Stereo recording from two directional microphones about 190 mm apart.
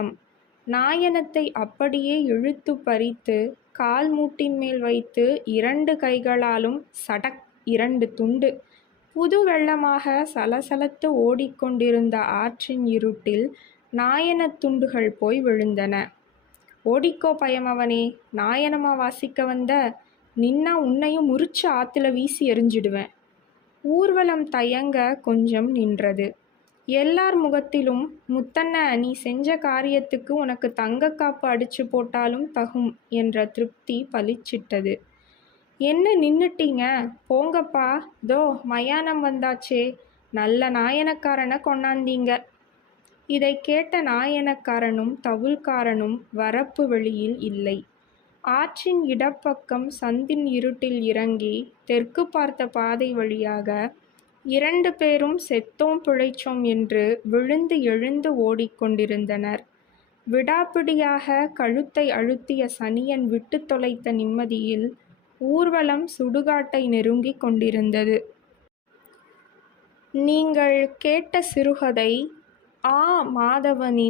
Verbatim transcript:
நாயனத்தை அப்படியே இழுத்து பறித்து கால் மூட்டின் மேல் வைத்து இரண்டு கைகளாலும் சடக் இரண்டு துண்டு. புது வெள்ளமாக சலசலத்து ஓடிக்கொண்டிருந்த ஆற்றின் இருட்டில் நாயனத் துண்டுகள் போய் விழுந்தன. ஓடிக்கோ பயமவனே, நாயனமா வாசிக்க வந்த? நின்னா உன்னையும் முறிச்சு ஆற்றுல வீசி எறிஞ்சிடுவேன். ஊர்வலம் தயங்க கொஞ்சம் நின்றது. எல்லார் முகத்திலும் முத்தண்ண, நீ செஞ்ச காரியத்துக்கு உனக்கு தங்கக்காப்பு அடிச்சு போட்டாலும் தகும் என்ற திருப்தி பளிச்சிட்டது. என்ன நின்னுட்டீங்க? போங்கப்பா, தோ மயானம் வந்தாச்சே, நல்ல நாயனக்காரனை கொண்டாந்தீங்க. இதை கேட்ட நாயனக்காரனும் தவுல்காரனும் வரப்பு வெளியில் இல்லை. ஆற்றின் இடப்பக்கம் சந்தின் இருட்டில் இறங்கி தெற்கு பார்த்த பாதை வழியாக இரண்டு பேரும் செத்தோம் பிழைச்சோம் என்று விழுந்து எழுந்து ஓடிக்கொண்டிருந்தனர். விடாப்பிடியாக கழுத்தை அழுத்திய சனியன் விட்டு தொலைத்த நிம்மதியில் ஊர்வலம் சுடுகாட்டை நெருங்கி கொண்டிருந்தது. நீங்கள் கேட்ட சிறுகதை ஆ மாதவனின்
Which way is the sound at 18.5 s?
50° left (ahead or behind).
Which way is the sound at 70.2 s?
45° left (ahead or behind).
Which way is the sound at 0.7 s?
50° left (ahead or behind).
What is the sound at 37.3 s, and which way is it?
Speech, 50° left (ahead or behind).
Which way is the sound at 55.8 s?
55° left (ahead or behind).